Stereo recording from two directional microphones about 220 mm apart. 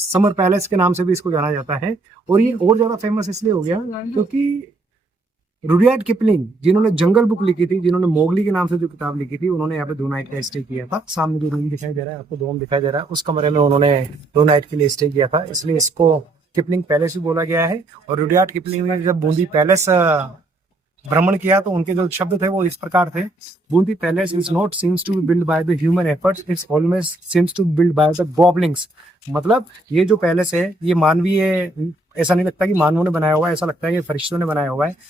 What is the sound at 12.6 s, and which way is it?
Speech, 20° right (ahead or behind).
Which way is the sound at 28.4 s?
Centre (ahead or behind).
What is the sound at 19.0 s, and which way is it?
Speech, 15° right (ahead or behind).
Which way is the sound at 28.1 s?
15° right (ahead or behind).